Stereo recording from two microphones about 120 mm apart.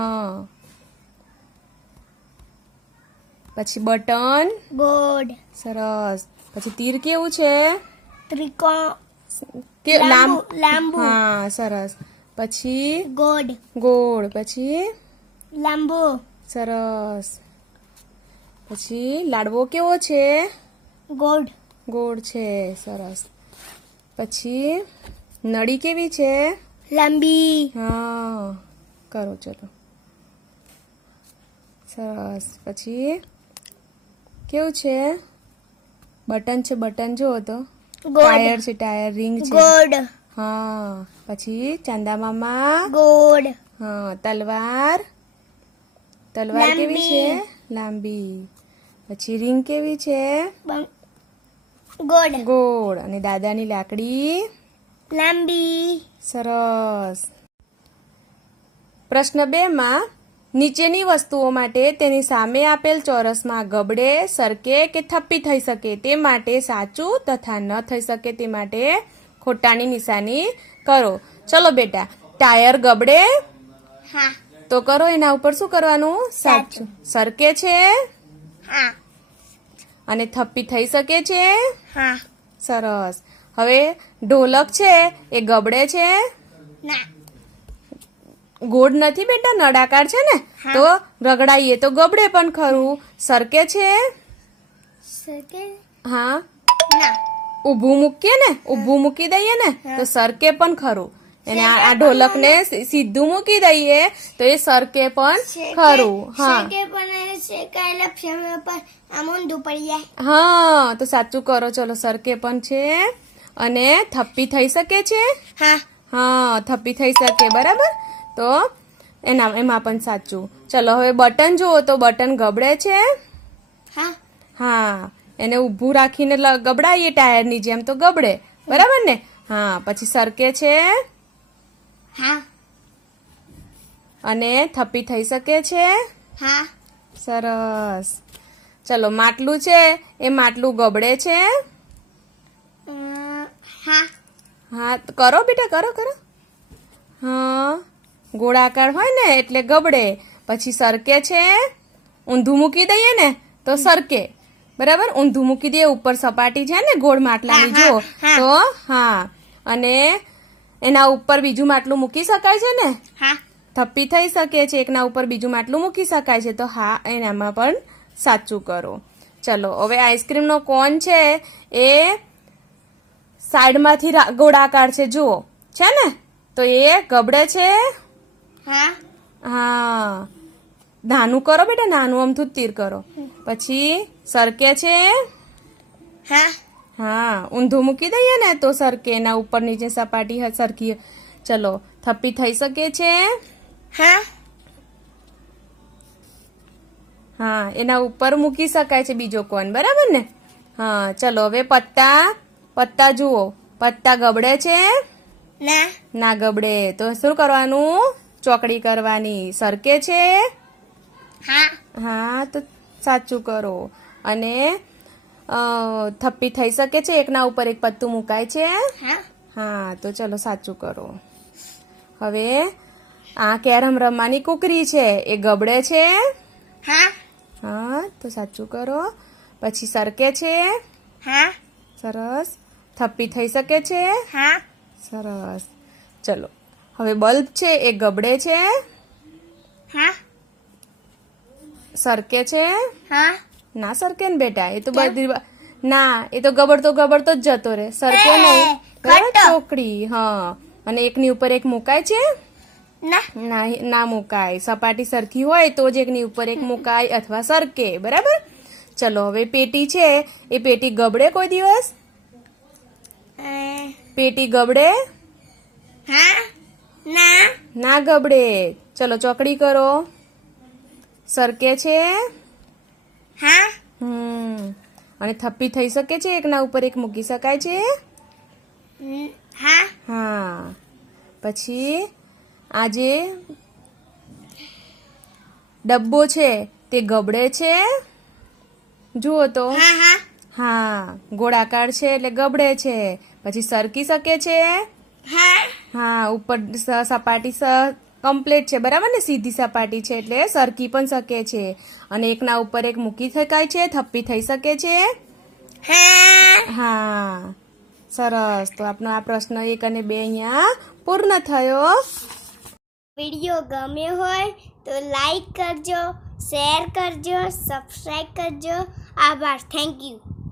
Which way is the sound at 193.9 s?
70° left (ahead or behind).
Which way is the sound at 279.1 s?
60° left (ahead or behind).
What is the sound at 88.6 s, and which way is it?
A woman's voice, 30° right (ahead or behind).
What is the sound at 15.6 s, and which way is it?
A child's voice, 80° left.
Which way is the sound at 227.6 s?
25° right (ahead or behind).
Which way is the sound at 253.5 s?
30° right (ahead or behind).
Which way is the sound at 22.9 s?
35° right (ahead or behind).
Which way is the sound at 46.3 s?
30° right (ahead or behind).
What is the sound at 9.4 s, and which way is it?
A woman's voice, 35° right (ahead or behind).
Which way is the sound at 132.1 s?
45° left (ahead or behind).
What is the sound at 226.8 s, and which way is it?
A child's voice, 90° left.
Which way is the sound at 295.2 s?
55° left (ahead or behind).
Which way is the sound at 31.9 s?
30° right (ahead or behind).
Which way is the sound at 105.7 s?
25° right (ahead or behind).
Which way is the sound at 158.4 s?
30° right (ahead or behind).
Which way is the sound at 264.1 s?
25° right (ahead or behind).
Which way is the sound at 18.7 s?
40° right (ahead or behind).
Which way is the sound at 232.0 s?
30° right (ahead or behind).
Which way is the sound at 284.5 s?
55° left (ahead or behind).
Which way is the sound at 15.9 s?
55° left (ahead or behind).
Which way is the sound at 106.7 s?
40° left (ahead or behind).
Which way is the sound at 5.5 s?
35° right (ahead or behind).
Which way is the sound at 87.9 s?
30° right (ahead or behind).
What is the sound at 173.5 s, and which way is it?
A woman's voice, 30° right (ahead or behind).